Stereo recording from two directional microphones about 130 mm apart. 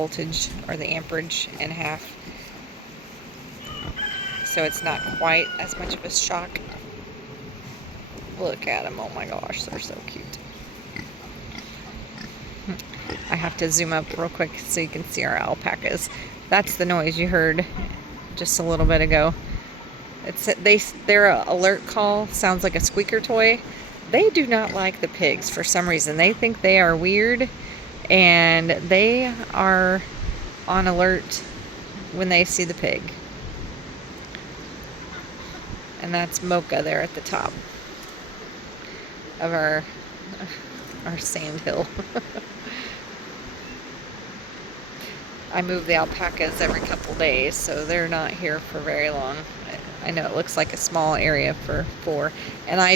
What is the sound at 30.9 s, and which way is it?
Speech, 15° right (ahead or behind).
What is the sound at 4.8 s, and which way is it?
Speech, 15° right (ahead or behind).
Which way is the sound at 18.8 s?
30° right (ahead or behind).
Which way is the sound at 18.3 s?
40° right (ahead or behind).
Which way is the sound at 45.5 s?
35° right (ahead or behind).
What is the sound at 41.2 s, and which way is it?
Speech, 35° right (ahead or behind).